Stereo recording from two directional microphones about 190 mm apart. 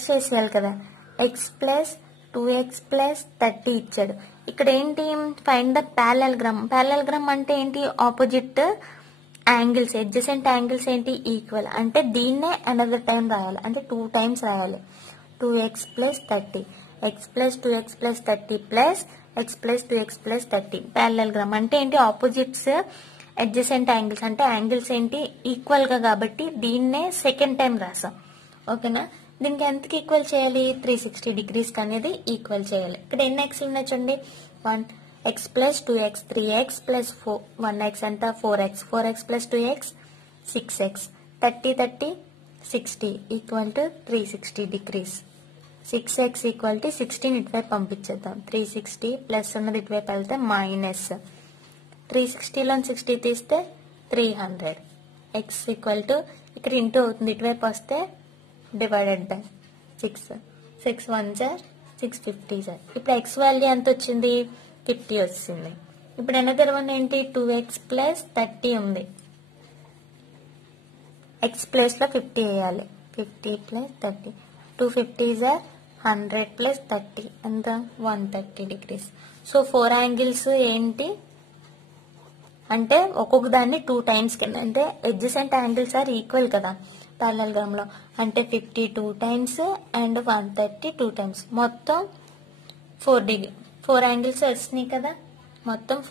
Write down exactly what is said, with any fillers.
చేయాలి కదా, X plus two X plus thirty ఇచ్చాడు. ఇక్కడ ఏంటి, ఫైండ్ ద ప్యారలెలోగ్రామ్. ప్యారలెలోగ్రామ్ అంటే ఏంటి, ఆపోజిట్ యాంగిల్స్, అడ్జసెంట్ యాంగిల్స్ ఏంటి, ఈక్వల్. అంటే దీన్నే అనదర్ టైం రాయాలి, అంటే టూ టైమ్స్ రాయాలి. Two X plus thirty, X plus two X plus thirty plus X plus two X plus thirty. ప్యారలెలోగ్రామ్ అంటే ఏంటి, ఆపోజిట్స్ అడ్జసెంట్ యాంగిల్స్, అంటే యాంగిల్స్ ఏంటి ఈక్వల్ గా, కాబట్టి దీన్నే సెకండ్ టైం రాసాం. ఓకేనా, దీనికి ఎంతకి ఈక్వల్ చేయాలి, త్రీ సిక్స్టీ డిగ్రీస్ అనేది ఈక్వల్ చేయాలి. ఇక్కడ ఎన్ని ఎక్స్ ఉన్నాయి చూడండి, one X plus two X, three X plus four one X ఎంత four X, four X plus two X six X, thirty thirty sixty equal to three sixty degrees. Six X equal to sixteen ఇటువైపు పంపించేద్దాం. Three sixty plus ఉన్నది ఇటువైపు వెళ్తే minus, three సిక్స్టీలో sixty తీస్తే three hundred. X equal to ఇక్కడ into అవుతుంది, ఇటువైపు వస్తే divided by six, six one sir six fifty sir. ఇప్పుడు ఎక్స్ వాల్యూ ఎంత వచ్చింది, ఫిఫ్టీ వచ్చింది. ఇప్పుడు అనదర్ వన్ ఏంటి, టూ ఎక్స్ ప్లస్ థర్టీ ఉంది, ఎక్స్ ప్లేస్ లో ఫిఫ్టీ వేయాలి. Fifty plus thirty, two fifty sir hundred plus thirty ఎంత one thirty degrees. So four angles ఏంటి అంటే ఒక్కొక్క దాన్ని టూ టైమ్స్ కింద, అంటే అడ్జసెంట్ యాంగిల్స్ ఆర్ ఈక్వల్ కదా ప్యారలెలోగ్రామ్ లో, అంటే fifty two times and one thirty two times, మొత్తం ఫోర్ డిగ్రీ ఫోర్ యాంగిల్స్ వచ్చినాయి కదా మొత్తం.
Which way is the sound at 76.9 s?
20° right (ahead or behind).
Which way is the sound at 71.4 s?
15° right (ahead or behind).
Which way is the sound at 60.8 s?
25° right (ahead or behind).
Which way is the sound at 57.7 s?
15° right (ahead or behind).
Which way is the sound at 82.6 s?
20° right (ahead or behind).